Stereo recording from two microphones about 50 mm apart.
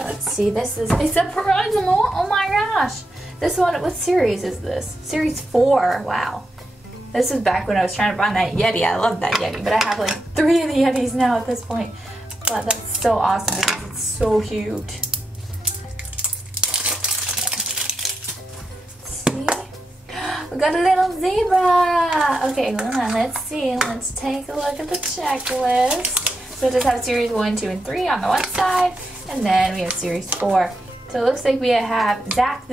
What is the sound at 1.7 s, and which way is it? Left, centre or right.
A woman's voice, centre.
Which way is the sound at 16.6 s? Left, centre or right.
Right.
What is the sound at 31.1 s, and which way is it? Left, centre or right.
Speech, centre.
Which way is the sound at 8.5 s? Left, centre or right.
Centre.